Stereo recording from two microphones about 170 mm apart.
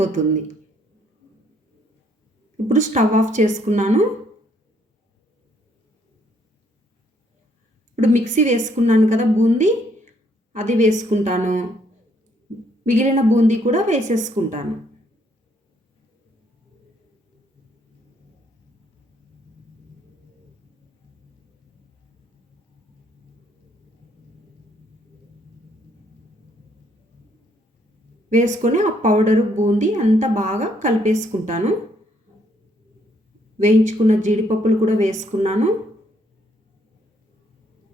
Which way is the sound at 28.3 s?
45° right (ahead or behind).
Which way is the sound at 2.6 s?
45° right (ahead or behind).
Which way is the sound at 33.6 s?
45° right (ahead or behind).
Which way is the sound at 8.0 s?
45° right (ahead or behind).